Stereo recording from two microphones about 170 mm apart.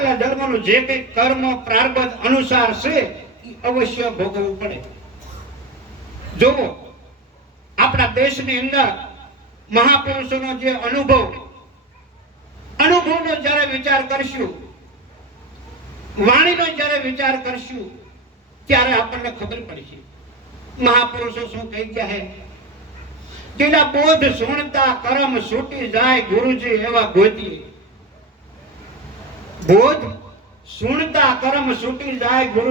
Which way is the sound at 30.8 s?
50° right (ahead or behind).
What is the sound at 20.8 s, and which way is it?
A man's voice, 60° right (ahead or behind).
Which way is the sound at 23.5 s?
60° right (ahead or behind).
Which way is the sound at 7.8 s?
60° right (ahead or behind).